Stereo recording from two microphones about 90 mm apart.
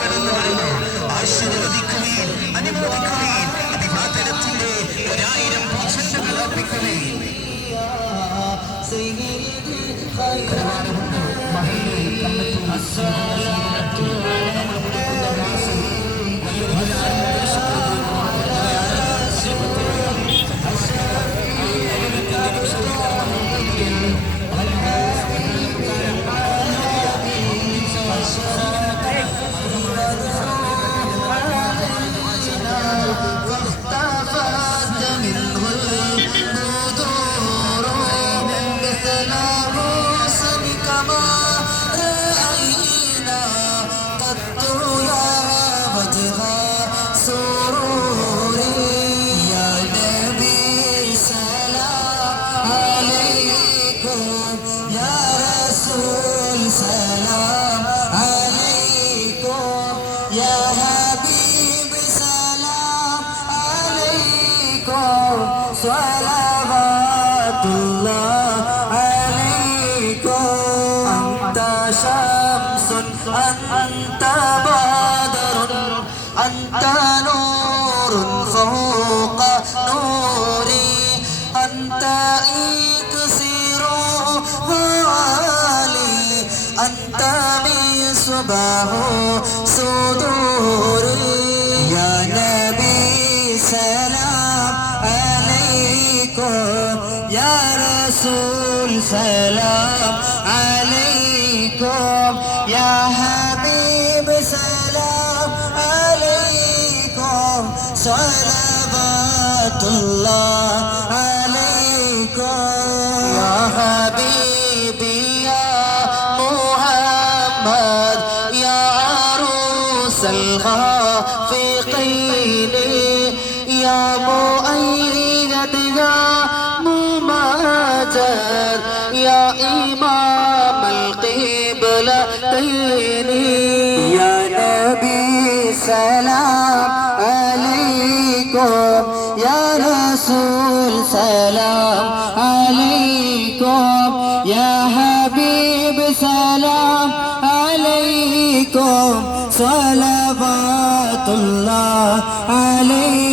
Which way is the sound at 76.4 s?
25° left (ahead or behind).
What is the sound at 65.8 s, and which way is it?
Music, 30° left (ahead or behind).